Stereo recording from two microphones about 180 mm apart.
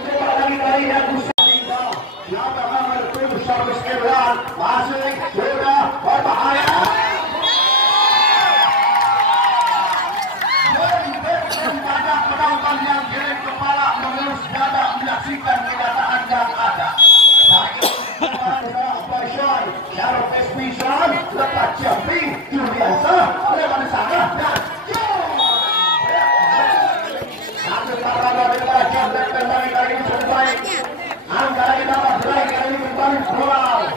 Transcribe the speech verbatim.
yang geleng kepala mengelus dada menyaksikan kenyataan yang ada. Operation Syahrul Vision lepas jumping Juliansa lewat sana dan satu parada dengan jam dan kembali kali ini sudah baik. Angka kita berdaya kali ini kembali bola.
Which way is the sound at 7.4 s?
55° right (ahead or behind).